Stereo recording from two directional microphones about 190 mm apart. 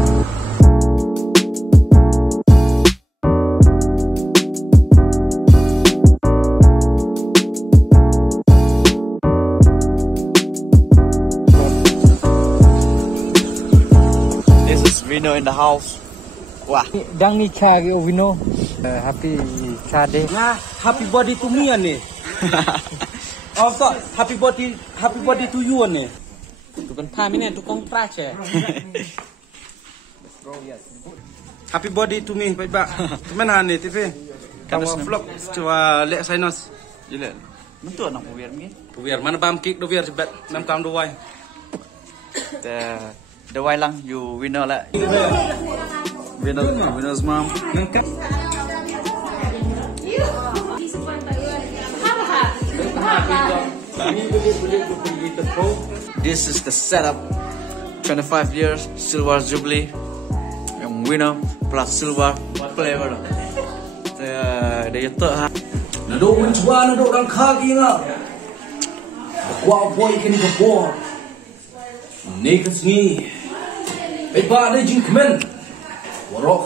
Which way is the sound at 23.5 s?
20° left (ahead or behind).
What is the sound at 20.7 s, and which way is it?
A man's voice, 30° left (ahead or behind).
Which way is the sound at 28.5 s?
5° left (ahead or behind).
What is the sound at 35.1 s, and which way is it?
A man's voice, 10° left (ahead or behind).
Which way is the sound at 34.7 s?
Centre (ahead or behind).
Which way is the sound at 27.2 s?
30° left (ahead or behind).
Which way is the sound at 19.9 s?
45° left (ahead or behind).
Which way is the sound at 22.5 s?
5° left (ahead or behind).